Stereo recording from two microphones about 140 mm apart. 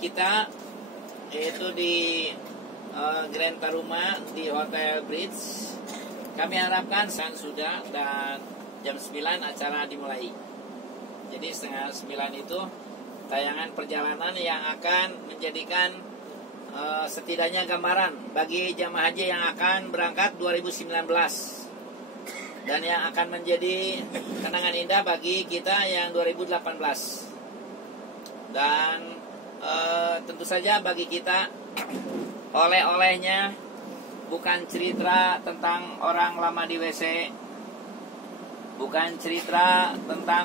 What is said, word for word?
Kita yaitu di uh, Grand Taruma di Hotel Bridge. Kami harapkan sekarang sudah, dan jam sembilan acara dimulai. Jadi setengah sembilan itu tayangan perjalanan yang akan menjadikan uh, setidaknya gambaran bagi jamaah haji yang akan berangkat dua ribu sembilan belas, dan yang akan menjadi kenangan indah bagi kita yang dua ribu delapan belas. Dan Uh, tentu saja bagi kita oleh-olehnya bukan cerita tentang orang lama di W C, bukan cerita tentang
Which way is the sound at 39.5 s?
15° left (ahead or behind).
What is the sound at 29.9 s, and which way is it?
Speech, 55° left (ahead or behind).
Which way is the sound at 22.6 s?
60° left (ahead or behind).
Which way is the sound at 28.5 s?
55° left (ahead or behind).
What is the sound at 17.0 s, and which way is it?
Speech, 55° left (ahead or behind).